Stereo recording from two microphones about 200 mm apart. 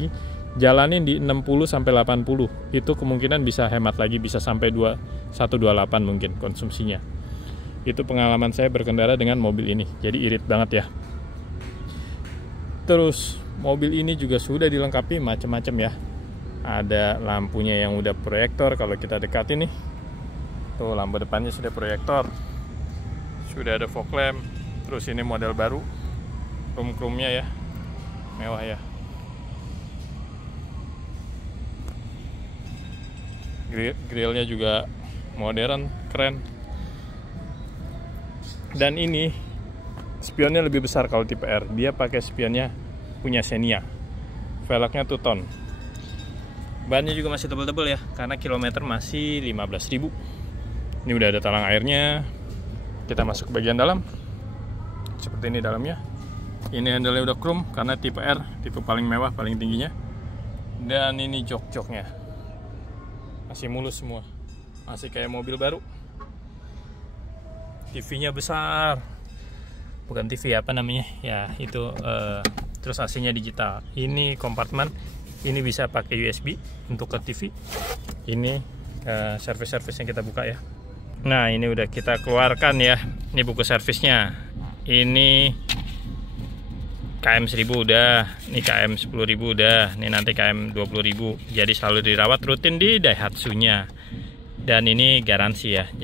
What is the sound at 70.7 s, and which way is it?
Speech, 35° right (ahead or behind).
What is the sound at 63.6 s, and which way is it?
Speech, 10° left (ahead or behind).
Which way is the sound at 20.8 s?
15° left (ahead or behind).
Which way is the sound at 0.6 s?
20° left (ahead or behind).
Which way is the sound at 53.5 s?
15° right (ahead or behind).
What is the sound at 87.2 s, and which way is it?
Speech, 10° right (ahead or behind).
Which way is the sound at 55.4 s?
15° right (ahead or behind).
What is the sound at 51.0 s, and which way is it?
Speech, 10° right (ahead or behind).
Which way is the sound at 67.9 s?
10° right (ahead or behind).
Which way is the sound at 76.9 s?
20° right (ahead or behind).